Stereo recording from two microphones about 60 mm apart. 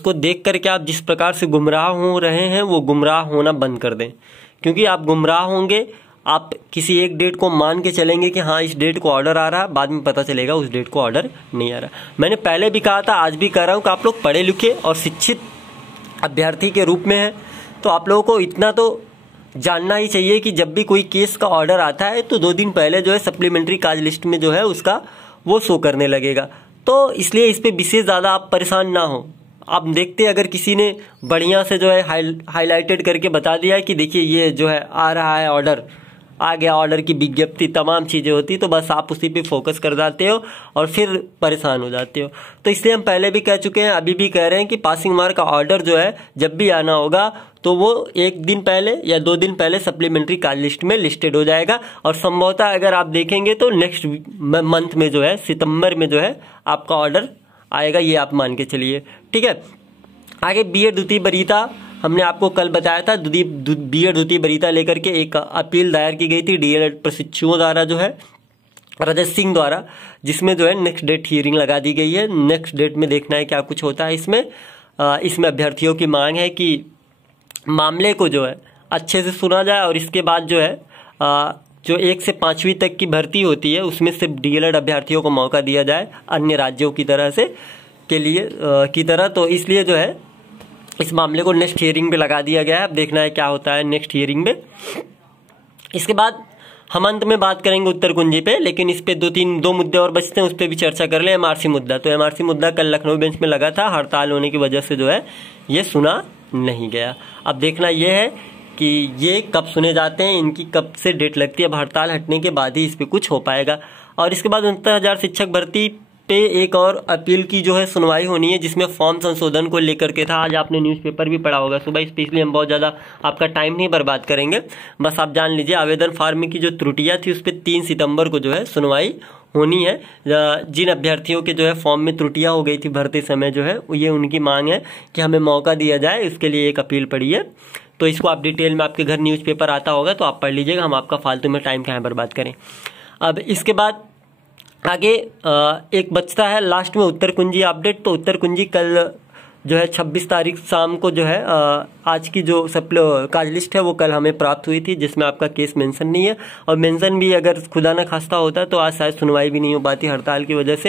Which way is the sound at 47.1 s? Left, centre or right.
Left.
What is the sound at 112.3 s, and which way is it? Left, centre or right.
Speech, left.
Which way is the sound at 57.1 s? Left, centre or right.
Left.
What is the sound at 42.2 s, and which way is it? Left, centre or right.
A man's voice, left.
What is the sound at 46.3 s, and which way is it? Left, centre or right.
Speech, left.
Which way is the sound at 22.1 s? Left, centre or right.
Left.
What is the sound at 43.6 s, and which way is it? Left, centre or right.
Speech, left.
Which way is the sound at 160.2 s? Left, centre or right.
Left.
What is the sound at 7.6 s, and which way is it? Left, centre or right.
Speech, left.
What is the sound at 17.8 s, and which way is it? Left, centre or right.
Speech, left.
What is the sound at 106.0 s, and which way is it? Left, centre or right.
Speech, centre.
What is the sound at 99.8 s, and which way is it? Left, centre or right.
Speech, left.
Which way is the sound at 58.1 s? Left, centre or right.
Left.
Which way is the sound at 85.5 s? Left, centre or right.
Left.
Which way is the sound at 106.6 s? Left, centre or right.
Centre.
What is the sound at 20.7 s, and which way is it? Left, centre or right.
Speech, left.